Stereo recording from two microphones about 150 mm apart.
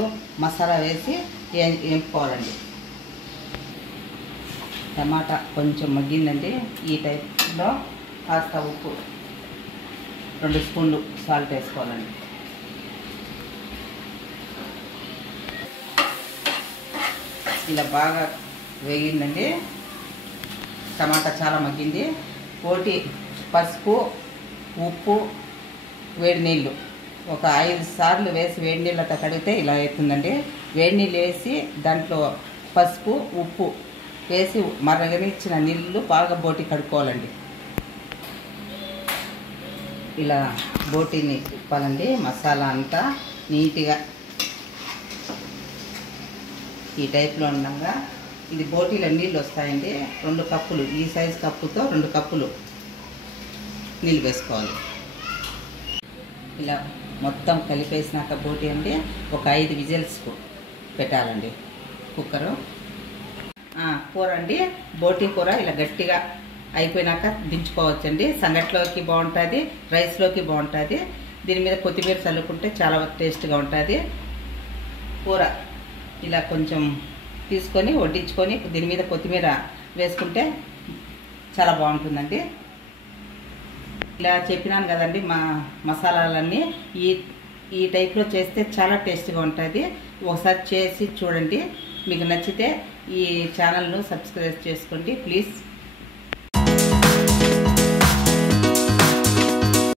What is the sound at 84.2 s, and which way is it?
Speech, 55° left (ahead or behind).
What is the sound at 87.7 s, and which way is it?
Speech, 55° left (ahead or behind).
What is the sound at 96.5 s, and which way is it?
Music, centre (ahead or behind).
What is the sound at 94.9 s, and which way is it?
Speech, 70° left (ahead or behind).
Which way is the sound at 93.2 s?
55° left (ahead or behind).